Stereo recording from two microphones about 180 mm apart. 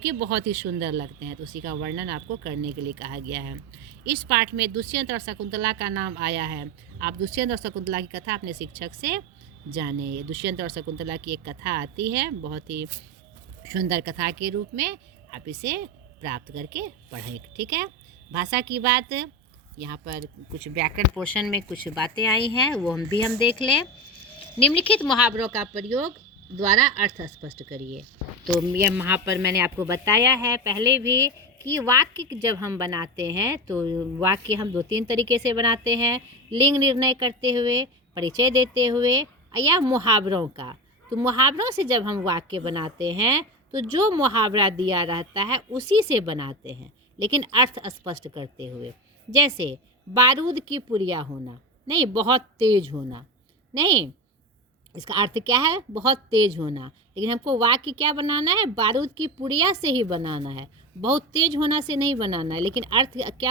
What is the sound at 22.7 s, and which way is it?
Speech, 5° left (ahead or behind).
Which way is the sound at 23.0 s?
20° left (ahead or behind).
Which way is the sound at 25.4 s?
15° right (ahead or behind).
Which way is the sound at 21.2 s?
5° left (ahead or behind).